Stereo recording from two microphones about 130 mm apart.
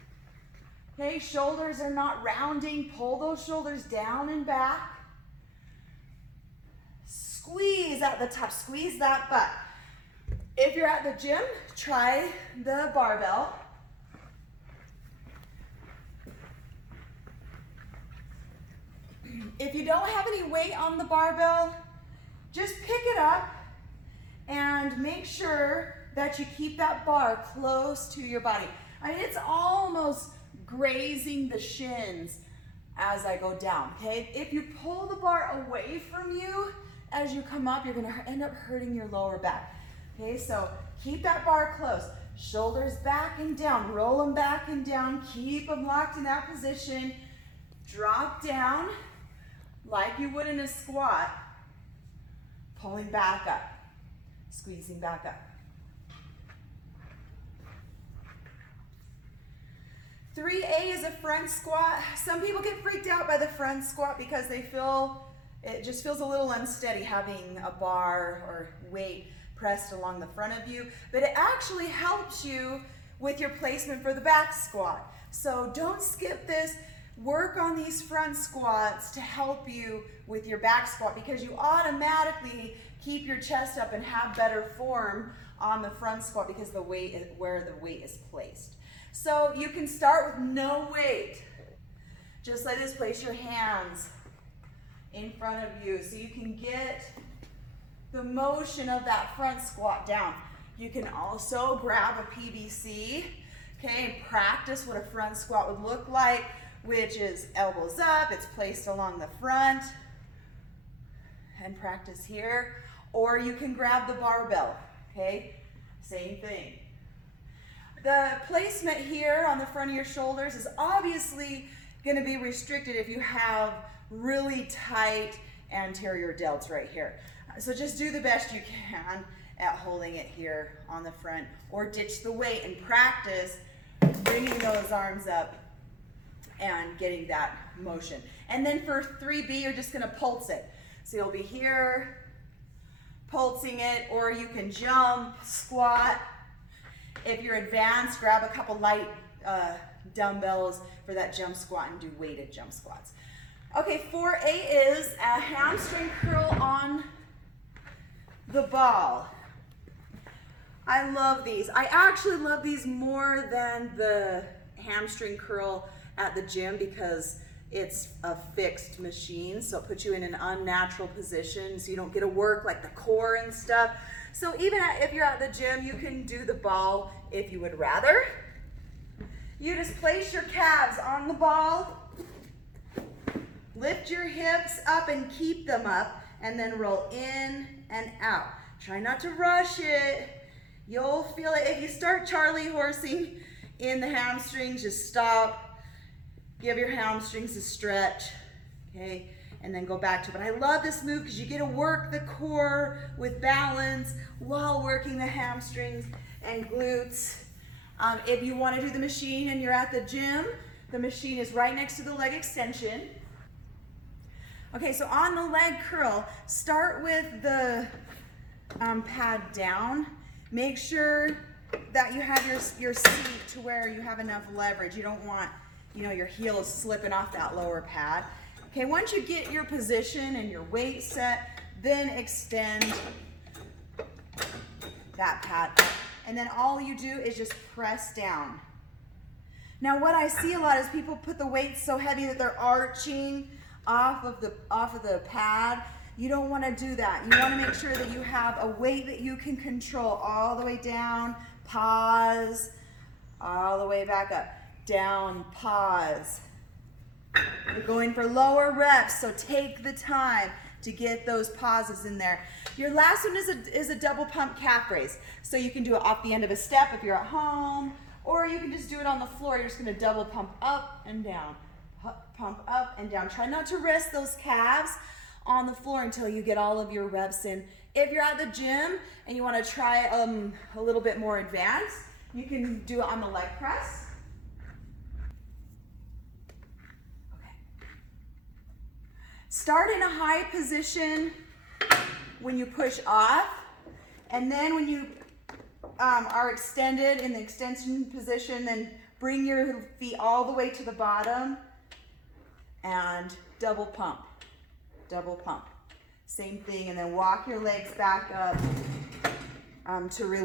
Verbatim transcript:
Okay, shoulders are not rounding. Pull those shoulders down and back. Squeeze at the top, squeeze that butt. If you're at the gym, try the barbell. If you don't have any weight on the barbell, just pick it up and make sure that you keep that bar close to your body. I mean, it's almost grazing the shins as I go down, okay? If you pull the bar away from you as you come up, you're gonna end up hurting your lower back. Okay, so keep that bar close. Shoulders back and down, roll them back and down, keep them locked in that position. Drop down like you would in a squat, pulling back up, squeezing back up. three A is a front squat. Some people get freaked out by the front squat because they feel, it just feels a little unsteady having a bar or weight pressed along the front of you, but it actually helps you with your placement for the back squat. So don't skip this. Work on these front squats to help you with your back squat because you automatically keep your chest up and have better form on the front squat because the weight is where the weight is placed. So you can start with no weight. Just like this, place your hands in front of you so you can get the motion of that front squat down. You can also grab a P V C, okay, and practice what a front squat would look like, which is elbows up, it's placed along the front, and practice here. Or you can grab the barbell, okay, same thing. The placement here on the front of your shoulders is obviously going to be restricted if you have really tight anterior delts right here. So just do the best you can at holding it here on the front, or ditch the weight and practice bringing those arms up and getting that motion. And then for three B, you're just going to pulse it. So you'll be here, pulsing it, or you can jump, squat. If you're advanced, grab a couple light uh, dumbbells for that jump squat and do weighted jump squats. Okay, four A is a hamstring curl on The ball. I love these. I actually love these more than the hamstring curl at the gym because it's a fixed machine, so it puts you in an unnatural position so you don't get to work like the core and stuff. So even if you're at the gym, you can do the ball if you would rather. You just place your calves on the ball, lift your hips up and keep them up, and then roll in and out. Try not to rush it. You'll feel it. If you start Charlie horsing in the hamstrings, just stop. Give your hamstrings a stretch, okay? And then go back to it. But I love this move because you get to work the core with balance while working the hamstrings and glutes. Um, if you want to do the machine and you're at the gym, the machine is right next to the leg extension. Okay, so on the leg curl, start with the um, pad down. Make sure that you have your, your seat to where you have enough leverage. You don't want, you know, your heels slipping off that lower pad. Okay, once you get your position and your weight set, then extend that pad up. And then all you do is just press down. Now what I see a lot is people put the weights so heavy that they're arching off of the, off of the pad. You don't want to do that. You want to make sure that you have a weight that you can control all the way down, pause, all the way back up, down, pause. You're going for lower reps, so take the time to get those pauses in there. Your last one is a, is a double pump calf raise. So you can do it off the end of a step if you're at home, or you can just do it on the floor. You're just going to double pump up and down, pump up and down. Try not to rest those calves on the floor until you get all of your reps in. If you're at the gym and you want to try um, a little bit more advanced, you can do it on the leg press. Okay. Start in a high position when you push off, and then when you um, are extended in the extension position, then bring your feet all the way to the bottom and double pump. Double pump. Same thing, and then walk your legs back up um, to release.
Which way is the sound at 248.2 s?
25° left (ahead or behind).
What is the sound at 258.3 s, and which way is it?
A woman's voice, 30° left (ahead or behind).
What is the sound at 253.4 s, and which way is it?
A woman's voice, 30° left (ahead or behind).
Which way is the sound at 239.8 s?
35° left (ahead or behind).